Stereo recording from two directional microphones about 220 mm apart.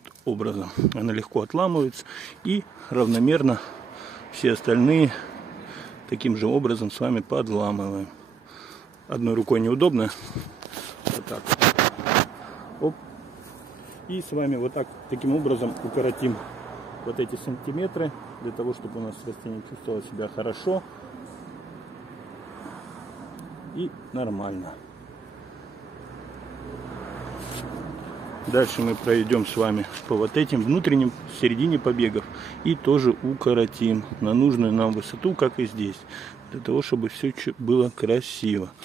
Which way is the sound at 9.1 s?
Centre (ahead or behind).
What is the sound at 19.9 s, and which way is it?
Speech, 20° left (ahead or behind).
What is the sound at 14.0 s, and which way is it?
Speech, 35° left (ahead or behind).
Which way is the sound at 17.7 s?
20° left (ahead or behind).